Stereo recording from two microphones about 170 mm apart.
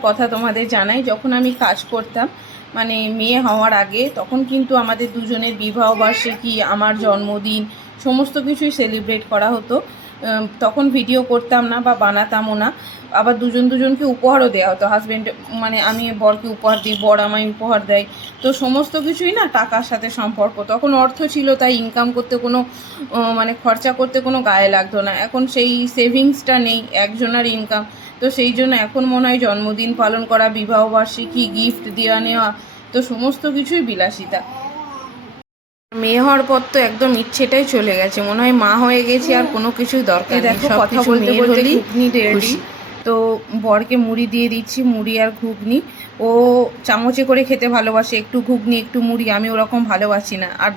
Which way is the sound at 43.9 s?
15° right (ahead or behind).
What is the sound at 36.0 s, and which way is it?
Speech, 15° right (ahead or behind).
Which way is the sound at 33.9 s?
20° right (ahead or behind).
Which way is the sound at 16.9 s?
25° right (ahead or behind).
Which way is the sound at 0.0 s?
20° right (ahead or behind).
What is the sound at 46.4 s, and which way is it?
Speech, 20° right (ahead or behind).